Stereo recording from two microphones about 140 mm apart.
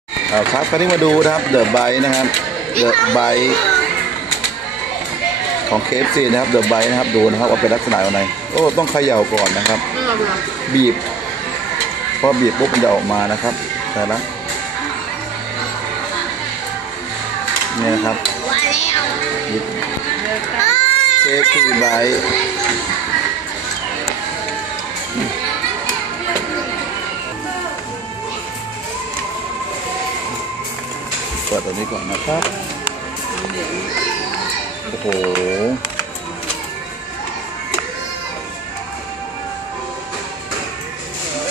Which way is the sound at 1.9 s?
25° left (ahead or behind).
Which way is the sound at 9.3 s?
Centre (ahead or behind).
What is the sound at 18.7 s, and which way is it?
Music, 50° left (ahead or behind).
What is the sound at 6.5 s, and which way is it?
Speech, 10° left (ahead or behind).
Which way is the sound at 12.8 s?
5° left (ahead or behind).